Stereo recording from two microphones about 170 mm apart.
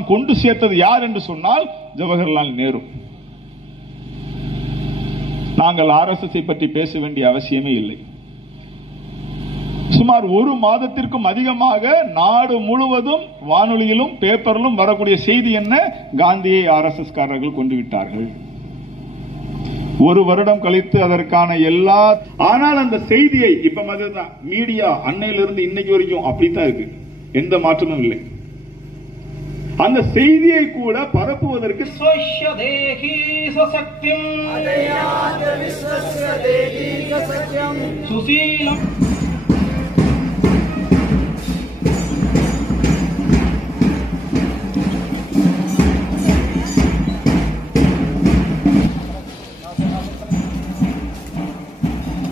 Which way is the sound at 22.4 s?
15° right (ahead or behind).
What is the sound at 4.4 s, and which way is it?
Speech, 30° right (ahead or behind).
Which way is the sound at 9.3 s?
30° right (ahead or behind).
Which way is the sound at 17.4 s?
40° right (ahead or behind).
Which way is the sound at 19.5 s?
45° right (ahead or behind).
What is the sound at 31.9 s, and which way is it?
A man's voice, 65° left (ahead or behind).